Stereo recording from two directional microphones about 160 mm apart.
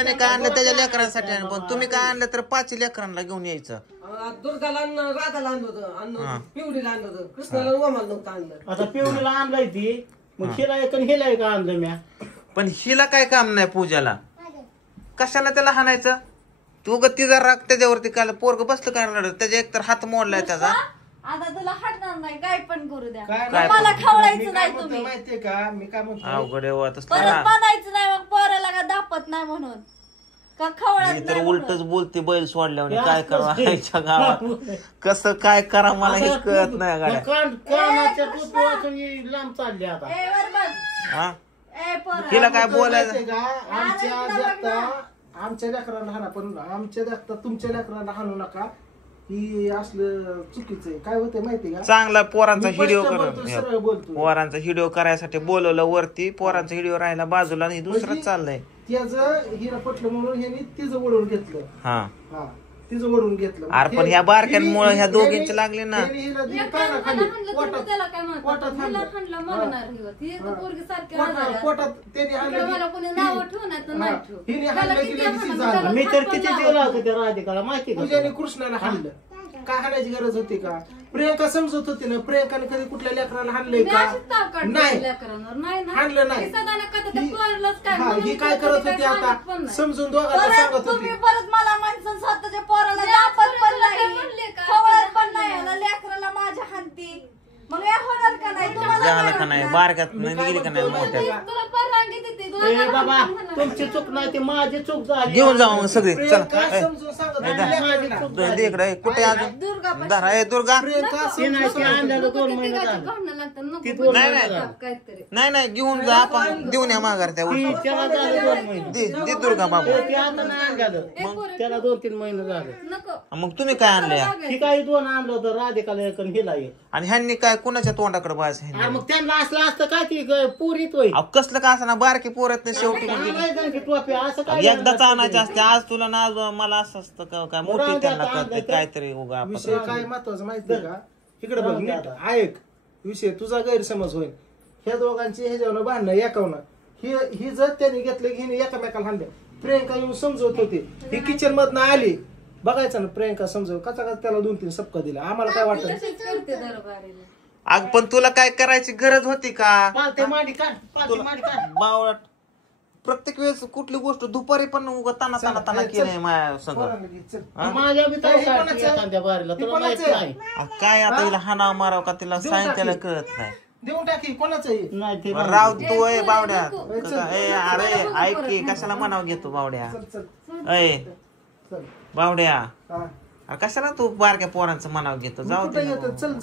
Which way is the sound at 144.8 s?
5° right (ahead or behind).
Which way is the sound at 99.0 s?
40° right (ahead or behind).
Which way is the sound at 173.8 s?
90° right.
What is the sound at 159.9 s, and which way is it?
Speech, 90° right.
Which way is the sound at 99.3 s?
40° right (ahead or behind).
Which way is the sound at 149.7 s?
5° right (ahead or behind).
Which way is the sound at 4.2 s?
Centre (ahead or behind).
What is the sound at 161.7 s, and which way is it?
Speech, 30° left (ahead or behind).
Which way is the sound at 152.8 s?
5° right (ahead or behind).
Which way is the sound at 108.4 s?
20° right (ahead or behind).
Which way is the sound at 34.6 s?
25° right (ahead or behind).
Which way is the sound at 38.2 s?
90° right.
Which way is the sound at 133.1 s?
45° right (ahead or behind).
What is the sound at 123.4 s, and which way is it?
Speech, 45° right (ahead or behind).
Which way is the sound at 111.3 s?
90° right.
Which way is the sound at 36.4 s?
20° right (ahead or behind).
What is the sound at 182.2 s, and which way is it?
Speech, 40° right (ahead or behind).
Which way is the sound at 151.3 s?
45° right (ahead or behind).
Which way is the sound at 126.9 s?
25° right (ahead or behind).